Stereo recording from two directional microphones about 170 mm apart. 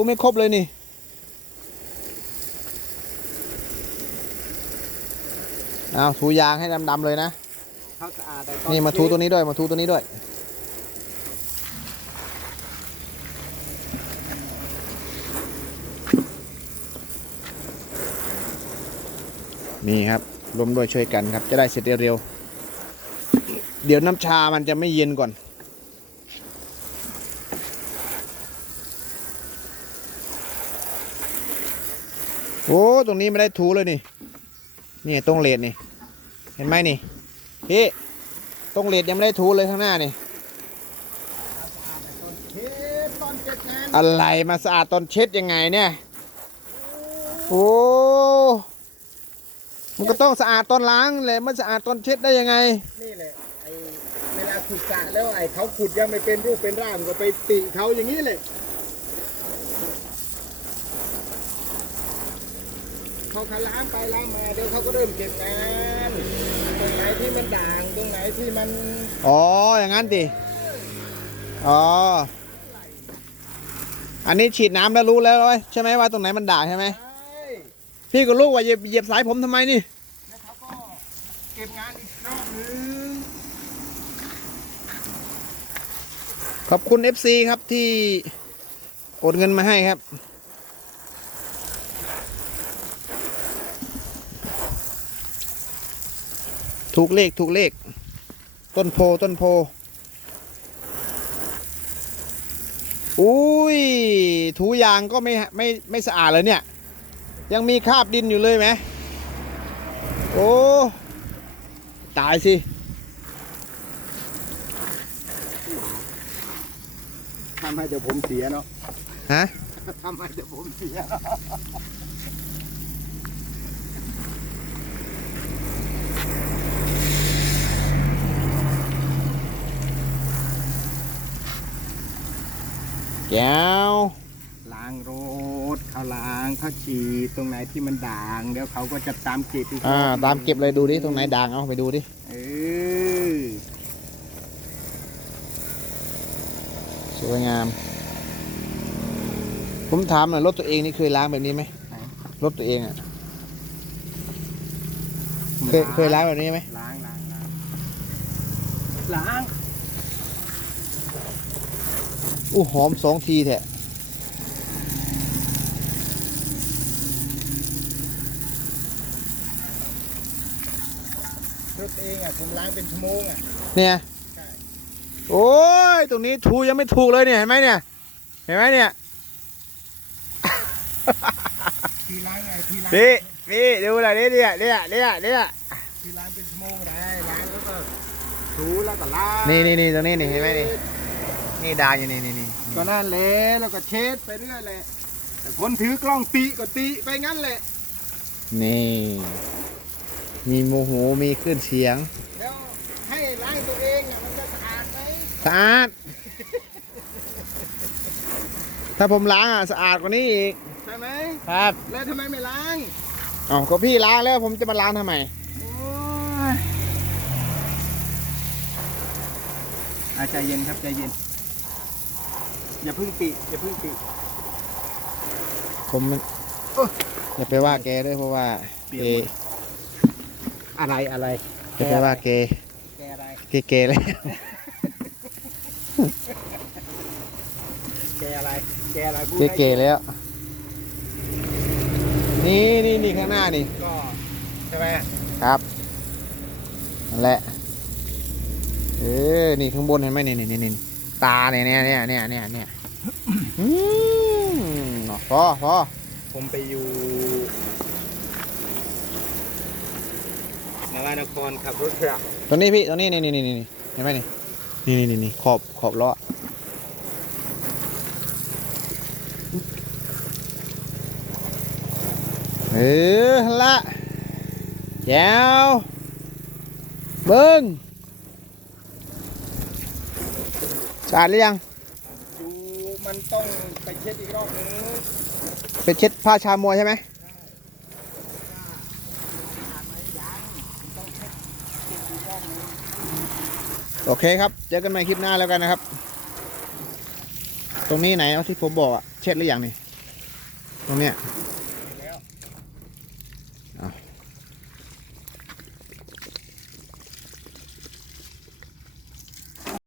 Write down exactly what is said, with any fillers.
ไม่ครบเลยนี่เอาถูยางให้ดำๆเลยนะนี่มาถูตัวนี้ด้วยมาถูตัวนี้ด้วยนี่ครับร่วมด้วยช่วยกันครับจะได้เสร็จเร็วๆเดี๋ยวน้ำชามันจะไม่เย็นก่อนโอ้ตรงนี้ไม่ได้ถูเลยนี่นี่ตรงเลดนี่เห็นไหมนี่เฮ้ตรงเลดยังไม่ได้ถูเลยข้างหน้านี่อะไรมาสะอาดตอนเช็ดยังไงเนี่ยโอ้มันก็ต้องสะอาดตอนล้างเลยมันสะอาดตอนเช็ดได้ยังไงนี่แหละไอเวลาขุดสระแล้วไอเขาขุดยังไม่เป็นรูปเป็นร่างก็ไปติเขาอย่างนี้เลยเขาขล้างไปล้างมาเดี๋ยวเขาก็เริ่มเก็บงานตรงไหนที่มันด่างตรงไหนที่มันอ๋ออย่างนั้นดิอ๋ออันนี้ฉีดน้ำแล้วรู้แล้วใช่ไหมว่าตรงไหนมันด่างใช่ไหมพี่ก็รู้ว่าเหยียบเหยียบสายผมทำไมนี่แล้วเขาก็เก็บงานอีกรอบนึงขอบคุณ เอฟ ซี ครับที่โอนเงินมาให้ครับถูกเลขถูกเลขต้นโพต้นโพอุ้ยถูยางก็ไม่ไม่ไม่สะอาดเลยเนี่ยยังมีคราบดินอยู่เลยไหมโอ้ตายสิทำให้เดี๋ยวผมเสียเนาะฮะทำให้เดี๋ยวผมเสียแก้วล้างรถเขาล้างเขาฉีดตรงไหนที่มันด่างเดี๋ยวเขาก็จะตามเก็บอีกอ่าตามเก็บเลยดูดิตรงไหนด่างเอาไปดูดิเออสวยงามผมถามหน่อยรถตัวเองนี่เคยล้างแบบนี้ไหมรถตัวเองอ่ะเคยเคยล้างแบบนี้ไหมล้างล้างล้างล้างอู้หอมสองทีแท้รถเองอ่ะผมล้างเป็นชั่วโมงอ่ะเนี่ย โอ้ยตรงนี้ทูยังไม่ถูกเลยเนี่ยเห็นไหมเนี่ยเห็นไหมเนี่ยทีร้านไงทีร้านพี่พี่ดูอะไรเนี่ยเนี่ยเนี่ยเนี่ยเนี่ยทีร้านเป็นชั่วโมงได้ร้านแล้วก็ทูแล้วก็ล้างนี่นี่นี่ตรงนี้นี่เห็นไหมนี่นี่ดาอยู่นี่นี่นี่ก็นั่นแหละแล้วก็เช็ดไปเรื่อยเลยแต่คนถือกล้องตีก็ตีไปงั้นแหละนี่มีโมโหมีขึ้นเสียงแล้วให้ล้างตัวเองมันจะสะอาดไหมสะอาดถ้าผมล้างอ่ะสะอาดกว่านี้อีกใช่ไหมครับแล้วทำไมไม่ล้างอ๋อก็พี่ล้างแล้วผมจะมาล้างทำไมโอ้ยใจเย็นครับใจเย็นอย่าพึ่งปีอย่าพึ่งปีผมอย่าไปว่าแกด้วยเพราะว่าเกอะไรอะไรอย่าไปว่าแกแกอะไรแกแกเลยแกอะไรแกอะไรแกแกแล้วนี่นี่นี่ข้างหน้านี่ก็ใช่ไหมครับนั่นแหละเออนี่ข้างบนเห็นไหมนี่นี่นี่ตาเนี่ยเนี่ยเนี่ยเนี่ยเนี่ยเนี่ยอืมพอพอผมไปอยู่นวนครขับรถครับตรงนี้พี่ตรงนี้นี่นี่นี่นี่เห็นไหมนี่นี่นี่นี่ขอบขอบล้อเออละแจ๋วเบิ้งสะอาดหรือยังดูมันต้องไปเช็ดอีกรอบนึงไปเช็ดผ้าชามัวใช่ไหมโอเคครับเจอกันใหม่คลิปหน้าแล้วกันนะครับตรงนี้ไหนเอาที่ผมบอกอะเช็ดหรือยังนี่ตรงเนี้ย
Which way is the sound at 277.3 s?
35° left (ahead or behind).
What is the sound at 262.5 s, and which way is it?
Speech, 35° left (ahead or behind).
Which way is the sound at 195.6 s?
10° right (ahead or behind).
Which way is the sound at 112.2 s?
40° left (ahead or behind).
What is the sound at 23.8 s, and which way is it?
Speech, 35° left (ahead or behind).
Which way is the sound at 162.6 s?
45° left (ahead or behind).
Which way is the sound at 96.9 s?
50° left (ahead or behind).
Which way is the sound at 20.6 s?
25° left (ahead or behind).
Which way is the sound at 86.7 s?
45° left (ahead or behind).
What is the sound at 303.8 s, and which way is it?
Trickle, 80° left.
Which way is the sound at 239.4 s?
30° left (ahead or behind).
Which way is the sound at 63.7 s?
75° right (ahead or behind).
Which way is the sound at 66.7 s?
80° right.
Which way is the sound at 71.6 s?
40° left (ahead or behind).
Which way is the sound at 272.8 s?
35° left (ahead or behind).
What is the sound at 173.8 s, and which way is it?
Speech, 35° left (ahead or behind).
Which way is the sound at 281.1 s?
20° left (ahead or behind).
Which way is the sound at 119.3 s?
65° left (ahead or behind).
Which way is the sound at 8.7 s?
35° left (ahead or behind).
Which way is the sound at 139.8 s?
25° left (ahead or behind).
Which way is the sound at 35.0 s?
45° left (ahead or behind).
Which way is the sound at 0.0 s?
35° left (ahead or behind).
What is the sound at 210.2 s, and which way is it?
Speech, 20° left (ahead or behind).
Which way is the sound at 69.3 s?
55° left (ahead or behind).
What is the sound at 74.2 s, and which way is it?
Speech, 45° left (ahead or behind).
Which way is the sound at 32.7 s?
50° left (ahead or behind).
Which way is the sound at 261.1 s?
70° left (ahead or behind).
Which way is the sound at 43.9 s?
40° left (ahead or behind).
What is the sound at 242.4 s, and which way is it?
Speech, 35° left (ahead or behind).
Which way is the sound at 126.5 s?
85° left.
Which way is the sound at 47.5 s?
20° left (ahead or behind).